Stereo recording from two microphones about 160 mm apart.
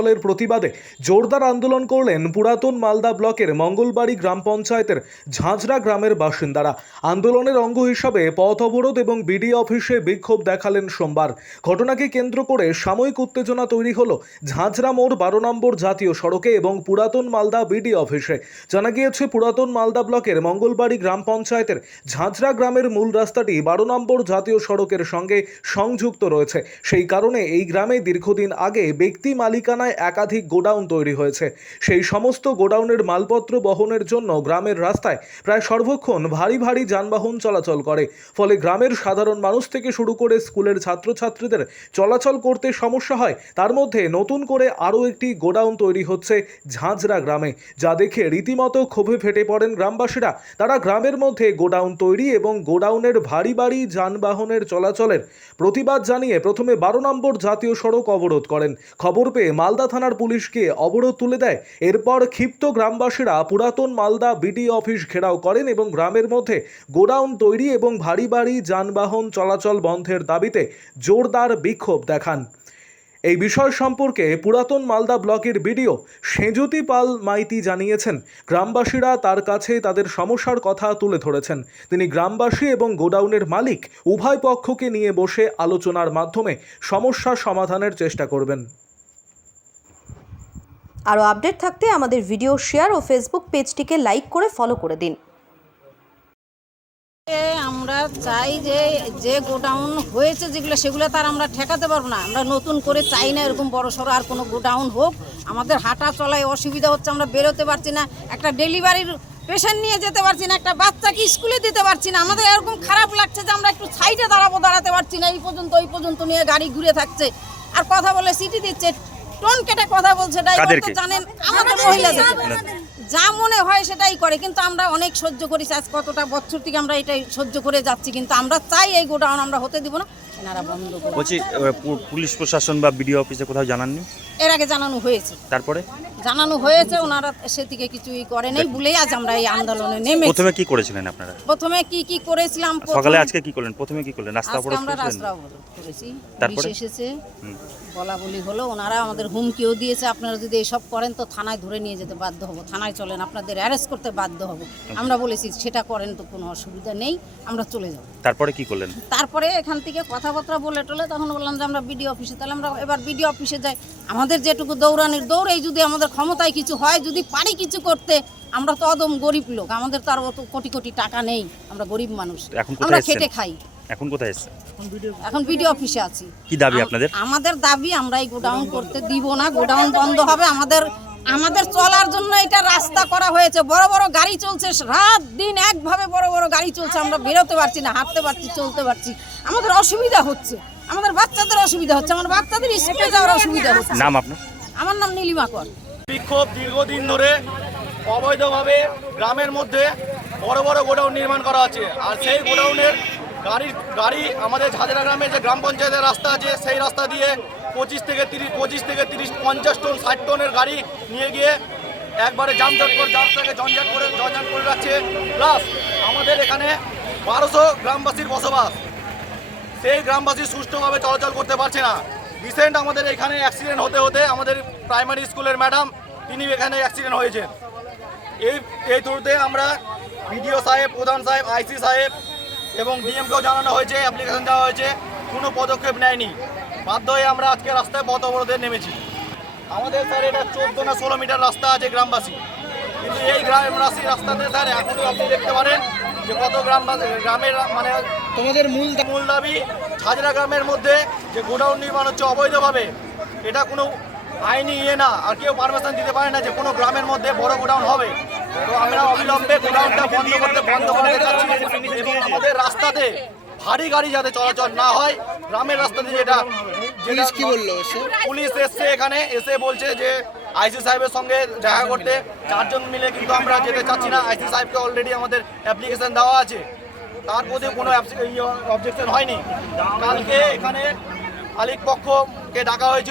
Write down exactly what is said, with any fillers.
প্রতিবাদে জোরদার আন্দোলন করলেন পুরাতন মালদা ব্লকের মঙ্গলবাড়ি গ্রাম পঞ্চায়েতের ঝাঁঝরা গ্রামের বাসিন্দারা। আন্দোলনের অঙ্গ হিসাবে পথ অবরোধ এবং বিডি অফিসে বিক্ষোভ দেখালেন সোমবার। ঘটনাকে কেন্দ্র করে সাময়িক উত্তেজনা তৈরি হলো ঝাঁঝরা মোড় বারো নম্বর জাতীয় সড়কে এবং পুরাতন মালদা বিডি অফিসে। জানা গিয়েছে, পুরাতন মালদা ব্লকের মঙ্গলবাড়ি গ্রাম পঞ্চায়েতের ঝাঁঝরা গ্রামের মূল রাস্তাটি বারো নম্বর জাতীয় সড়কের সঙ্গে সংযুক্ত রয়েছে। সেই কারণে এই গ্রামে দীর্ঘদিন আগে ব্যক্তি মালিকানায় একাধিক গোডাউন তৈরি হয়েছে। সেই সমস্ত গোডাউনের মালপত্র বহনের জন্য গ্রামের রাস্তায় প্রায় সর্বক্ষণ ভারী ভারী যানবাহন চলাচল করে। ফলে গ্রামের সাধারণ মানুষ থেকে শুরু করে স্কুলের ছাত্রছাত্রীদের চলাচল করতে সমস্যা হয়। তার মধ্যে নতুন করে আরও একটি গোডাউন তৈরি হচ্ছে ঝাঁঝরা গ্রামে, যা দেখে রীতিমতো ক্ষোভে ফেটে পড়েন গ্রামবাসীরা। তারা গ্রামের মধ্যে গোডাউন তৈরি এবং গোডাউনের ভারী ভারী যানবাহনের চলাচলের প্রতিবাদ জানিয়ে প্রথমে বারো নম্বর জাতীয় সড়ক অবরোধ করেন। খবর পেয়ে মালদা থানার পুলিশকে অবরোধ তুলে দেয়। এরপর ক্ষিপ্ত গ্রামবাসীরা পুরাতন মালদা বিডি অফিস ঘেরাও করেন এবং গ্রামের মধ্যে গোডাউন তৈরি এবং ভারী ভারী যানবাহন চলাচল বন্ধের দাবিতে জোরদার বিক্ষোভ দেখান। এই বিষয় সম্পর্কে পুরাতন মালদা ব্লকের বিডিও সেজুতি পাল মাইতি জানিয়েছেন, গ্রামবাসীরা তার কাছে তাদের সমস্যার কথা তুলে ধরেছেন। তিনি গ্রামবাসী এবং গোডাউনের মালিক উভয় পক্ষকে নিয়ে বসে আলোচনার মাধ্যমে সমস্যা সমাধানের চেষ্টা করবেন। আরও আপডেট থাকতে আমাদের ভিডিও শেয়ার ও ফেসবুক পেজটিকে লাইক করে ফলো করে দিন। আমরা চাই যে যে গোডাউন হয়েছে যেগুলো সেগুলো তার আমরা ঠেকাতে পারবো না। আমরা নতুন করে চাই না এরকম বড় সড়ো আর কোনো গোডাউন হোক। আমাদের হাঁটা চলায় অসুবিধা হচ্ছে, আমরা বেরোতে পারছি না, একটা ডেলিভারির পেশেন্ট নিয়ে যেতে পারছি না, একটা বাচ্চাকে স্কুলে দিতে পারছি না। আমাদের এরকম খারাপ লাগছে যে আমরা একটু সাইডে দাঁড়াবো, দাঁড়াতে পারছি না। এই পর্যন্ত ওই পর্যন্ত নিয়ে গাড়ি ঘুরে থাকছে আর কথা বলে সিটি দিচ্ছে, টোন কেটে কথা বলছে। ড্রাইভার তো জানেন আমাদের মহিলাদের যা মনে হয় সেটাই করে, কিন্তু আমরা অনেক সহ্য করেছি। আজ কতটা বছর থেকে আমরা এটাই সহ্য করে যাচ্ছি, কিন্তু আমরা চাই এই গোডাউন আমরা হতে দিব না, এনারা বন্ধ করে। বলছি পুলিশ প্রশাসন বা বিডিও অফিসে কোথাও জানাননি? এর আগে জানানো হয়েছে, তারপরে জানানো হয়েছে, ওনারা সেদিকে কিছুই করে নাই বলেই আজ আমরা এই আন্দোলনে নেমে। প্রথমে কি করেছিলেন আপনারা? প্রথমে কি কি করেছিলাম সকালে, আজকে কি করলেন? প্রথমে কি করলেন? রাস্তা অবরোধ আমরা রাস্তা অবরোধ করেছি, তারপরে এসেছে বলা বলি হলো। ওনারা আমাদের হুমকিও দিয়েছে, আপনারা যদি এসব করেন তো থানায় ধরে নিয়ে যেতে বাধ্য হব, থানায় চলেন, আপনাদের অ্যারেস্ট করতে বাধ্য হব। আমরা বলেছি সেটা করেন তো কোনো অসুবিধা নেই, আমরা চলে যাব। তারপরে কি করলেন? তারপরে এখান থেকে কথাবার্তা বলে টলে তখন বললাম যে আমরা বিডিও অফিসে, তাহলে আমরা এবার বিডিও অফিসে যাই। আমাদের যেটুকু দৌড়ানির দৌড়েই যদি আমাদের ক্ষমতায় কিছু হয়, যদি পারি কিছু করতে, আমরা তো অদম গরিব লোক, আমাদের তো আর অত কোটি কোটি টাকা নেই, আমরা গরিব মানুষ, আমরা খেটে খাই। এখন কোথায় এসেছে? এখন বিডিও অফিসে আছি। কি দাবি আপনাদের? আমাদের দাবি আমরা এই গোডাউন করতে দিব না, গোডাউন বন্ধ হবে। আমাদের আমাদের চলার জন্য এটা রাস্তা করা হয়েছে, বড় বড় গাড়ি চলছে, রাত দিন একভাবে বড় বড় গাড়ি চলছে, আমরা বেরোতে পারছি না, হাঁটতে পারছি, চলতে পারছি, আমাদের অসুবিধা হচ্ছে, আমাদের বাচ্চাদের অসুবিধা হচ্ছে, আমার বাচ্চাদের স্কুলে যাওয়ার অসুবিধা হচ্ছে। নাম আপনার? আমার নাম নীলিমা কর। বিক্ষোভ দীর্ঘদিন ধরে অবৈধভাবে গ্রামের মধ্যে বড় বড় গোডাউন নির্মাণ করা আছে, আর সেই গোডাউনের গাড়ি গাড়ি আমাদের ঝাঁঝরা গ্রামে যে গ্রাম পঞ্চায়েতের রাস্তা আছে সেই রাস্তা দিয়ে পঁচিশ থেকে তিরিশ পঁচিশ থেকে তিরিশ পঞ্চাশ টন ষাট টনের গাড়ি নিয়ে গিয়ে একবারে জামজট করে রাস্তাকে জঞ্জাট করে জঞ্জাট করে রাখছে। প্লাস আমাদের এখানে বারোশো গ্রামবাসীর বসবাস, সেই গ্রামবাসী সুষ্ঠুভাবে চলাচল করতে পারছে না। রিসেন্ট আমাদের এখানে অ্যাক্সিডেন্ট হতে হতে আমাদের প্রাইমারি স্কুলের ম্যাডাম তিনি এখানে অ্যাক্সিডেন্ট হয়েছেন। এই এই থ্রুতে আমরা বিডিও সাহেব, প্রধান সাহেব, আইসি সাহেব এবং ডিএমকেও জানানো হয়েছে, অ্যাপ্লিকেশন দেওয়া হয়েছে, কোনো পদক্ষেপ নেয়নি। বাধ্য হয়ে আমরা আজকে রাস্তায় পথ অবরোধে নেমেছি। আমাদের স্যার এটা চোদ্দো না ষোলো মিটার রাস্তা আছে গ্রামবাসী, কিন্তু এই গ্রামবাসী রাস্তাতে স্যার এখনও আপনি দেখতে পারেন যে কত গ্রামবাসী গ্রামের মানে তোমাদের মূল মূল দাবি ঝাঁঝরা গ্রামের মধ্যে যে গোডাউন নির্মাণ হচ্ছে অবৈধভাবে, এটা কোনো আইনি ইয়ে না, আর কেউ পারমিশন দিতে পারে না যে কোনো গ্রামের মধ্যে বড় গোডাউন হবে। তো আমরা অবিলম্বে গোডাউনটা বন্ধ করতে বন্ধ করতে চাচ্ছি এবং আমাদের রাস্তাতে ভারী গাড়ি যাতে চলাচল না হয়, গ্রামের রাস্তাতে যেটা পুলিশ কি বললো, পুলিশ এসছে এখানে এসে বলছে যে আইসি সাহেবের সঙ্গে দেখা করতে, চারজন মিলে, কিন্তু আমরা যেতে চাচ্ছি না। আইসি সাহেবকে অলরেডি আমাদের অ্যাপ্লিকেশন দেওয়া আছে, তার প্রতি কোনো অবজেকশন হয়নি। কালকে এখানে মালিক পক্ষকে ডাকা হয়েছে।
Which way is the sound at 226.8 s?
5° left (ahead or behind).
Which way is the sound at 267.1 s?
90° left.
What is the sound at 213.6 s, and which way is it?
A man's voice, 30° left (ahead or behind).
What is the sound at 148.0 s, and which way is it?
Speech, centre (ahead or behind).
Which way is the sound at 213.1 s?
5° left (ahead or behind).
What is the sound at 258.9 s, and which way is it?
Speech, 5° left (ahead or behind).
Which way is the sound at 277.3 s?
Centre (ahead or behind).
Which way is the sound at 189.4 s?
10° left (ahead or behind).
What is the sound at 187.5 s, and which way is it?
Speech, 5° left (ahead or behind).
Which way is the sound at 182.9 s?
5° left (ahead or behind).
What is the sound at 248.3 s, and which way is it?
A man's voice, 90° left.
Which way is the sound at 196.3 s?
35° left (ahead or behind).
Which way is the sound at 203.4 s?
Centre (ahead or behind).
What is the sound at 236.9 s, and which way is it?
Speech, 5° left (ahead or behind).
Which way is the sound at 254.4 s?
30° left (ahead or behind).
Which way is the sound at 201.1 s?
30° left (ahead or behind).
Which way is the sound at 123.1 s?
10° left (ahead or behind).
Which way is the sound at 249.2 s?
Centre (ahead or behind).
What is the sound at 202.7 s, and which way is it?
A man's voice, 30° left (ahead or behind).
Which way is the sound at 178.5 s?
30° left (ahead or behind).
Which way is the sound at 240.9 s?
Centre (ahead or behind).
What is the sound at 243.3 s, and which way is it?
Speech, centre (ahead or behind).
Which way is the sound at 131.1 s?
5° left (ahead or behind).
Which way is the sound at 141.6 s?
5° left (ahead or behind).